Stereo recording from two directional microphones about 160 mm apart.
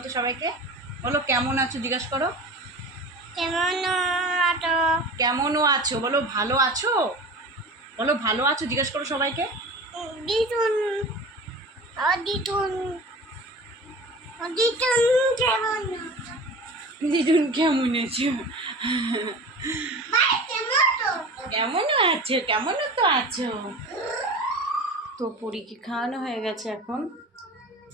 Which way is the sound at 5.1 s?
25° right (ahead or behind).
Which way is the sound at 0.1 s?
25° right (ahead or behind).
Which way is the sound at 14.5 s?
5° left (ahead or behind).